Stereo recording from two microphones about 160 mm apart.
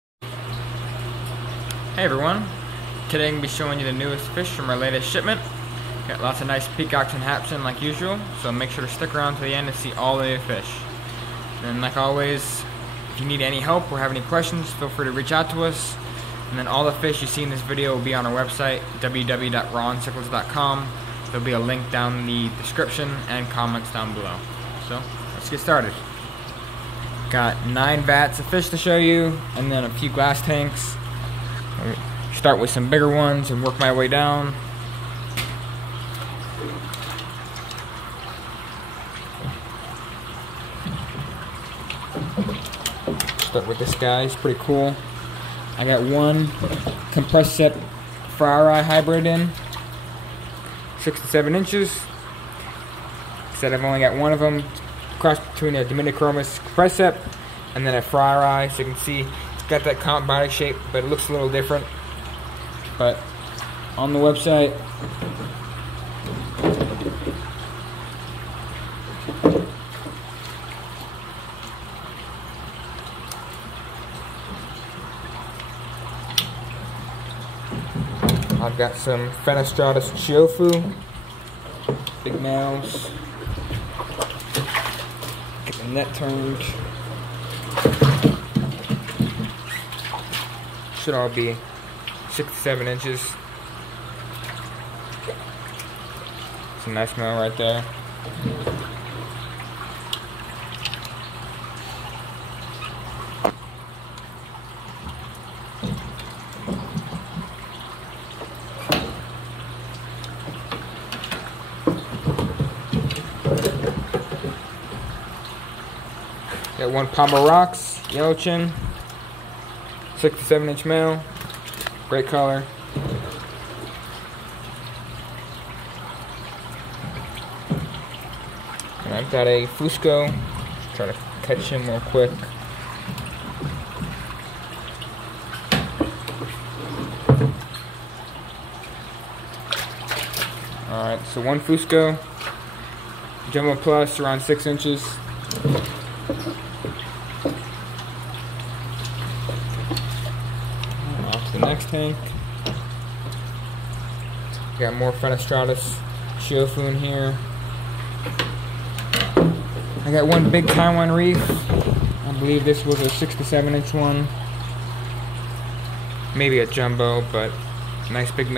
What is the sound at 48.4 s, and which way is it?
Speech, 15° left (ahead or behind).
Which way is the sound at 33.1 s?
15° left (ahead or behind).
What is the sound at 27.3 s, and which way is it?
Speech, 25° left (ahead or behind).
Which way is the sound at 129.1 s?
25° left (ahead or behind).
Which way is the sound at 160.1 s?
25° left (ahead or behind).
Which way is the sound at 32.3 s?
10° left (ahead or behind).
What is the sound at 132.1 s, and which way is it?
Speech, 40° left (ahead or behind).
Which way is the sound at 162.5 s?
55° left (ahead or behind).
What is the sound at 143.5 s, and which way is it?
Speech, 10° left (ahead or behind).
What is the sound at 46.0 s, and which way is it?
Speech, 40° left (ahead or behind).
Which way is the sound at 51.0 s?
10° left (ahead or behind).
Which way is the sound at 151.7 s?
50° left (ahead or behind).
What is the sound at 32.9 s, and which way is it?
Speech, centre (ahead or behind).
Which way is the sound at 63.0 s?
30° left (ahead or behind).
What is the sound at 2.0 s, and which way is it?
Speech, centre (ahead or behind).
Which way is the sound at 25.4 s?
20° left (ahead or behind).